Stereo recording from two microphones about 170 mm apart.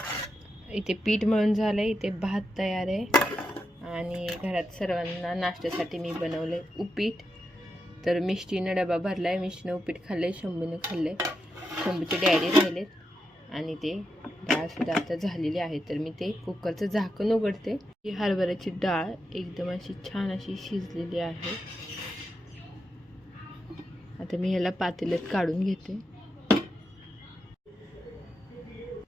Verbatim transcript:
इथे पीठ मळून झालं आहे, इथे भात तयार आहे आणि घरात सर्वांना नाश्त्यासाठी मी बनवलं आहे उपीट. तर मिष्टीनं डबा भरला आहे, मिष्टीनं उपीट खाल्लं आहे, शंभूनं खाल्लं आहे, शंभूचे डॅडी राहिलेत आणि ते डाळसुद्धा आता झालेली आहे. तर मी ते कुकरचं झाकण उघडते. ही हरभऱ्याची डाळ एकदम अशी छान अशी शिजलेली आहे. आता मी ह्याला पातेल्यात काढून घेते.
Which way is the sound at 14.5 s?
Centre (ahead or behind).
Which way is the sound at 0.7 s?
5° right (ahead or behind).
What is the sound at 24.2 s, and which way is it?
Speech, centre (ahead or behind).